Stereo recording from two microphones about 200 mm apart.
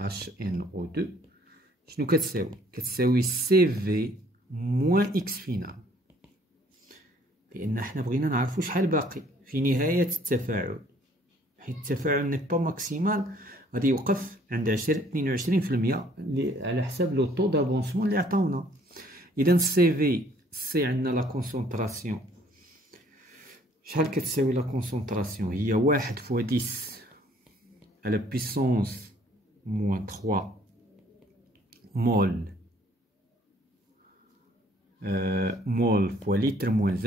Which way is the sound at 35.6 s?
50° right (ahead or behind).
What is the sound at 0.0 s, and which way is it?
Speech, 50° right (ahead or behind).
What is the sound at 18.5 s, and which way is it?
Speech, 45° right (ahead or behind).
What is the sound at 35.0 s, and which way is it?
Mantra, 55° right (ahead or behind).